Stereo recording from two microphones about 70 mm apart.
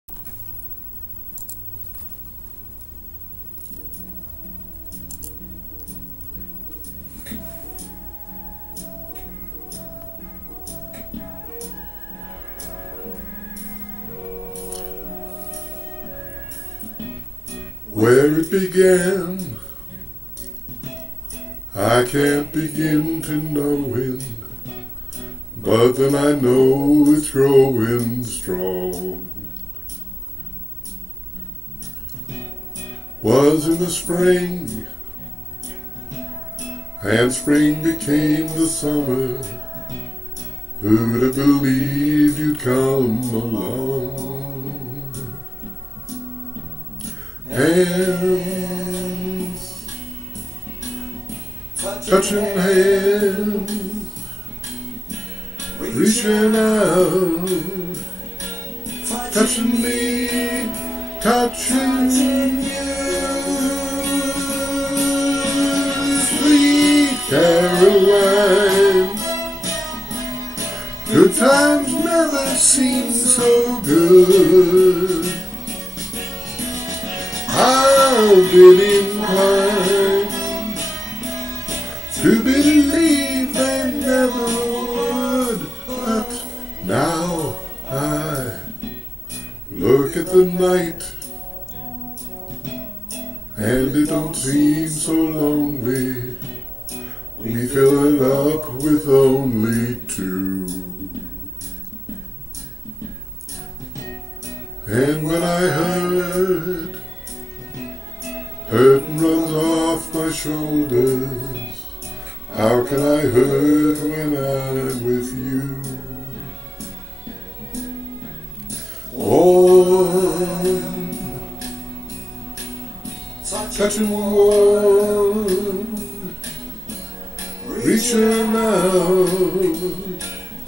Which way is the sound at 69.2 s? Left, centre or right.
Right.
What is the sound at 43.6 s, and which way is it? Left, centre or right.
Music, centre.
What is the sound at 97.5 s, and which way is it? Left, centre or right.
Male singing, centre.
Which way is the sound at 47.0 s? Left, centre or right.
Centre.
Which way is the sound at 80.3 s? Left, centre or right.
Right.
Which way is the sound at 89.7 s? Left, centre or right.
Centre.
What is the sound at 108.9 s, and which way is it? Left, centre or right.
Music, centre.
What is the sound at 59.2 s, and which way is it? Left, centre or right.
Music, centre.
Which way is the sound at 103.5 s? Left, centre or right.
Right.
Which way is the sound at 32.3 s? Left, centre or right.
Right.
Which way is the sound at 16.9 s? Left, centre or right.
Right.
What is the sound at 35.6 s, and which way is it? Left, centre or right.
Music, right.